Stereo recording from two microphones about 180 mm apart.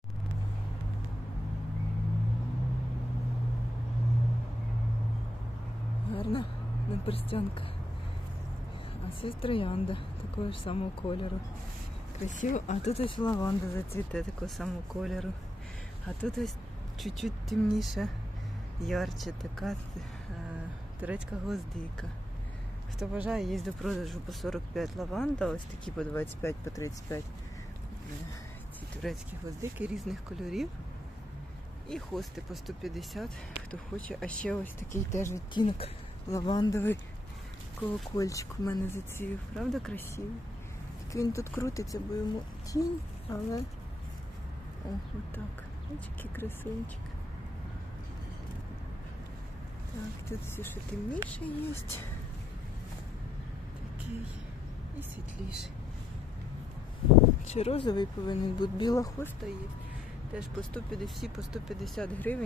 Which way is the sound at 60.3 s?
5° right (ahead or behind).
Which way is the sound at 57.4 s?
35° left (ahead or behind).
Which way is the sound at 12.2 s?
40° left (ahead or behind).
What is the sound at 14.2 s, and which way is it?
Speech, centre (ahead or behind).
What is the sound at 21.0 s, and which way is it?
Speech, 5° right (ahead or behind).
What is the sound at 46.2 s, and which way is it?
Speech, 10° left (ahead or behind).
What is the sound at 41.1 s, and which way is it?
Speech, 15° left (ahead or behind).